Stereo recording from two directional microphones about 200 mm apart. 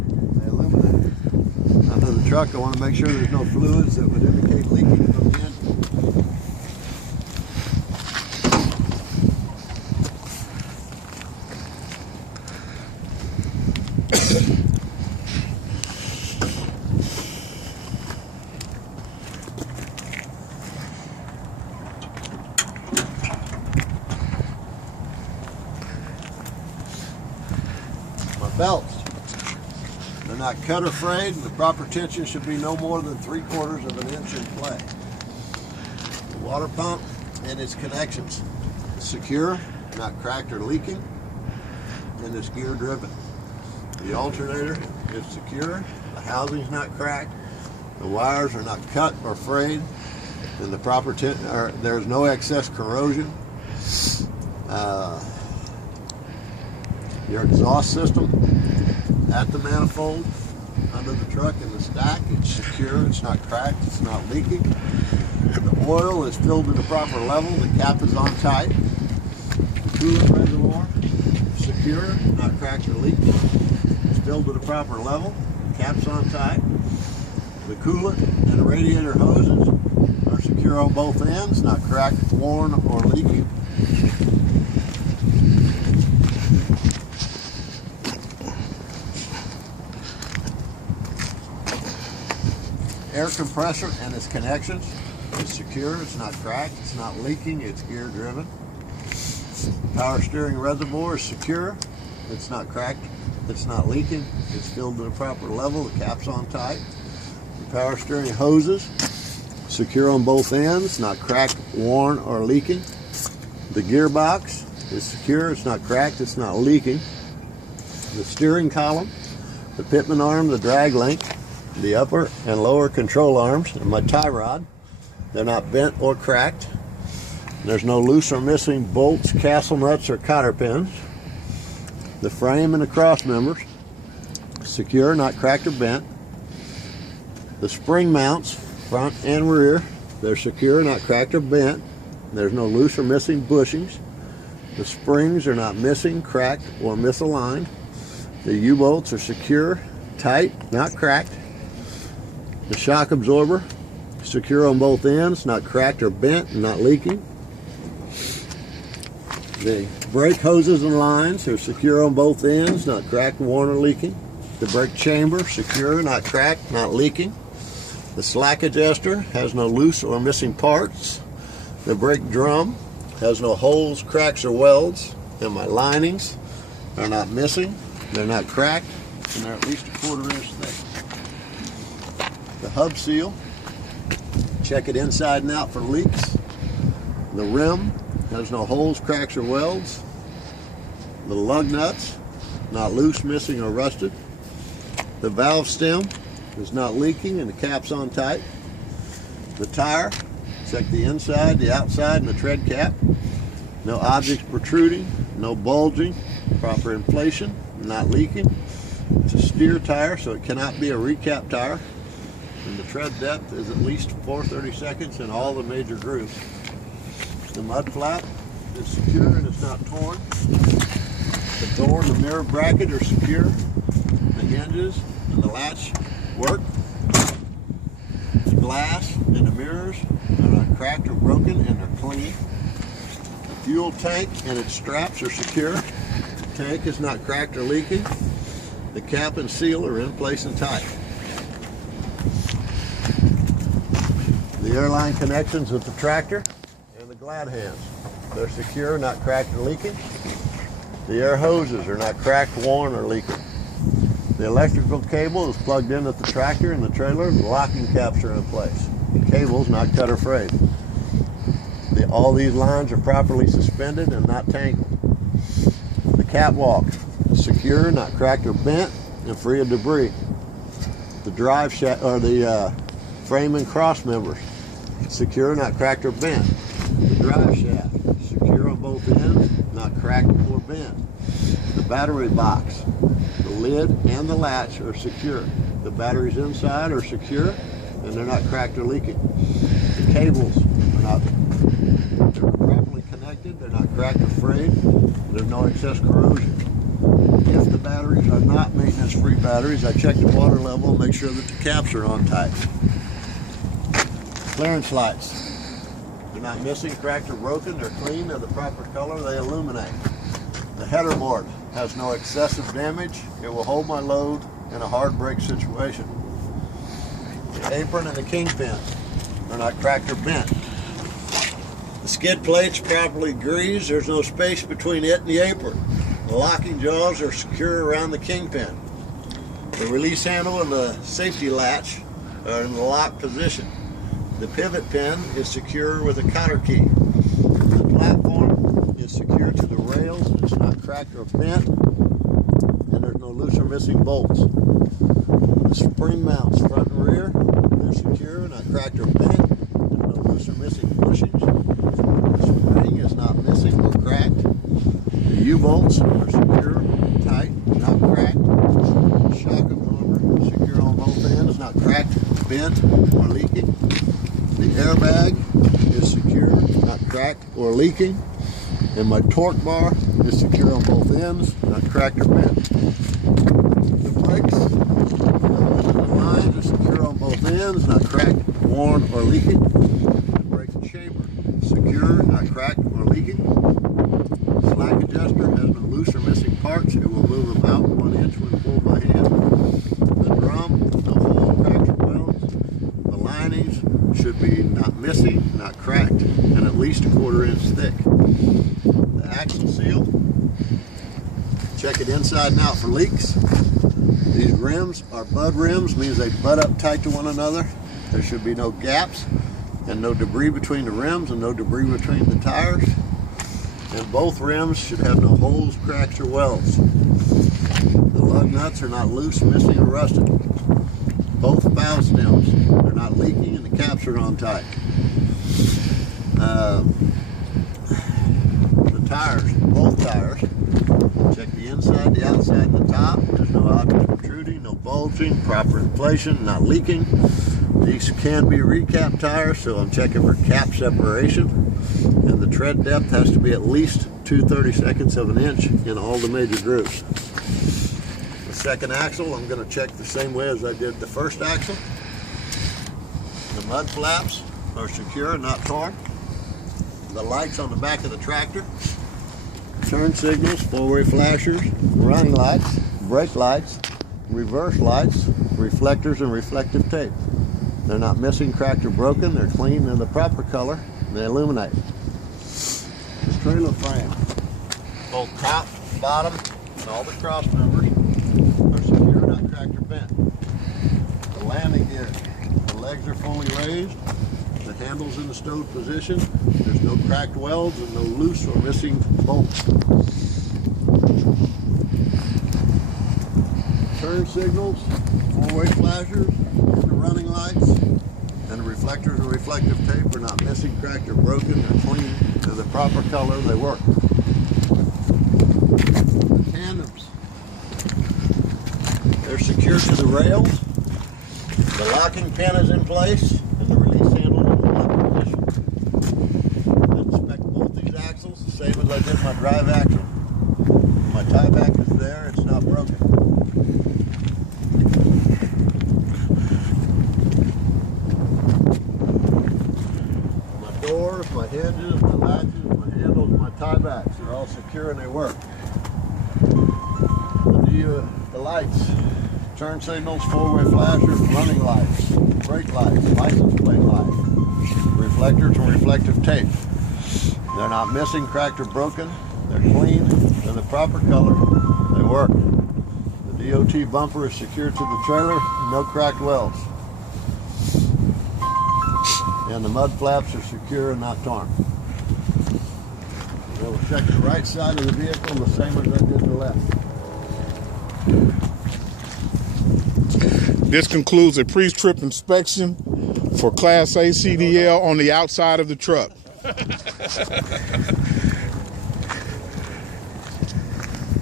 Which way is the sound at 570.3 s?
5° left (ahead or behind).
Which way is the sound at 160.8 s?
25° right (ahead or behind).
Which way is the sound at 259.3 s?
5° right (ahead or behind).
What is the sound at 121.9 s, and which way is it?
Speech, 20° right (ahead or behind).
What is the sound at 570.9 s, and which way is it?
Speech, 35° right (ahead or behind).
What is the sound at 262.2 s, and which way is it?
Speech, centre (ahead or behind).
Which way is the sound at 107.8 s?
5° left (ahead or behind).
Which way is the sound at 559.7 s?
20° right (ahead or behind).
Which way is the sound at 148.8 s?
10° right (ahead or behind).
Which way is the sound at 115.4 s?
15° right (ahead or behind).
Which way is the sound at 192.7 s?
15° right (ahead or behind).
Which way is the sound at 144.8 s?
5° right (ahead or behind).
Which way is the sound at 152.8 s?
10° right (ahead or behind).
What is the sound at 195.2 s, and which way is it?
Speech, 20° right (ahead or behind).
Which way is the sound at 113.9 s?
Centre (ahead or behind).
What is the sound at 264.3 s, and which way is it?
Speech, 5° right (ahead or behind).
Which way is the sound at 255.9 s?
5° right (ahead or behind).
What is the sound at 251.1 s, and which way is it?
Speech, 5° right (ahead or behind).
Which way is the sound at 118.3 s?
Centre (ahead or behind).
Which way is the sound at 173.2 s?
5° right (ahead or behind).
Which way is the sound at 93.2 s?
Centre (ahead or behind).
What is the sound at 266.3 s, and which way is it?
Speech, 10° right (ahead or behind).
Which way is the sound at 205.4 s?
5° right (ahead or behind).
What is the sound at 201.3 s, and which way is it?
Speech, 5° right (ahead or behind).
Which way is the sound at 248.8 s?
Centre (ahead or behind).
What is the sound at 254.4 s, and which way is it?
Speech, centre (ahead or behind).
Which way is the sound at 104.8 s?
5° left (ahead or behind).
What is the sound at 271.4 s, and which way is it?
Speech, centre (ahead or behind).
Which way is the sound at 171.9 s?
20° right (ahead or behind).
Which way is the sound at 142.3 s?
10° right (ahead or behind).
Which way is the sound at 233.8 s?
15° left (ahead or behind).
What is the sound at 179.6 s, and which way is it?
Speech, 10° left (ahead or behind).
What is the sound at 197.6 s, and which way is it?
Speech, 20° right (ahead or behind).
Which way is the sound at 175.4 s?
15° right (ahead or behind).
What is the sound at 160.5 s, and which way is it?
Speech, 10° right (ahead or behind).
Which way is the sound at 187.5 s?
15° right (ahead or behind).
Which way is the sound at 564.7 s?
10° left (ahead or behind).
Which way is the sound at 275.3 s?
Centre (ahead or behind).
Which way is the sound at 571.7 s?
25° right (ahead or behind).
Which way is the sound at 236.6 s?
Centre (ahead or behind).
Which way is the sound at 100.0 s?
5° left (ahead or behind).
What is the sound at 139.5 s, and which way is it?
Speech, 30° right (ahead or behind).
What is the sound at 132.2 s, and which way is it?
Speech, 15° right (ahead or behind).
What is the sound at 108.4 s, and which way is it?
Speech, 5° right (ahead or behind).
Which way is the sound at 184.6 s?
5° left (ahead or behind).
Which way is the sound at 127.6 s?
5° right (ahead or behind).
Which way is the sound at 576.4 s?
50° left (ahead or behind).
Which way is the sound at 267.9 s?
10° right (ahead or behind).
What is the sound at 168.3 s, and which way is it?
Speech, 20° right (ahead or behind).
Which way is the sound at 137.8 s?
5° right (ahead or behind).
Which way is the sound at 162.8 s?
25° right (ahead or behind).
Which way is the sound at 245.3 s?
5° right (ahead or behind).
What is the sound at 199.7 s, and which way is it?
Speech, centre (ahead or behind).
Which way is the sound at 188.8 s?
15° right (ahead or behind).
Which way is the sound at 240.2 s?
5° right (ahead or behind).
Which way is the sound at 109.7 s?
30° right (ahead or behind).